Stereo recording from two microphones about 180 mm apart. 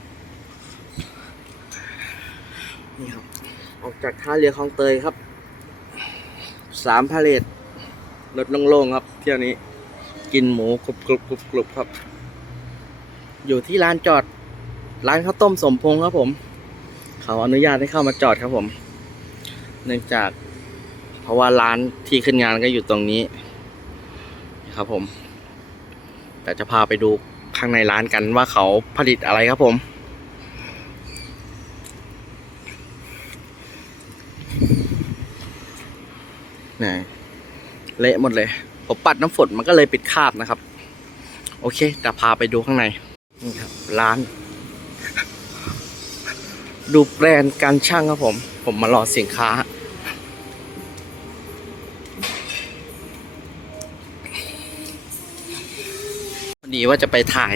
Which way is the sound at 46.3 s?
15° right (ahead or behind).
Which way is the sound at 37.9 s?
10° right (ahead or behind).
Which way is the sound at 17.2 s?
15° right (ahead or behind).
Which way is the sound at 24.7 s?
Centre (ahead or behind).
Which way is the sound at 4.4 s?
25° right (ahead or behind).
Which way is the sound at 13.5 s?
20° right (ahead or behind).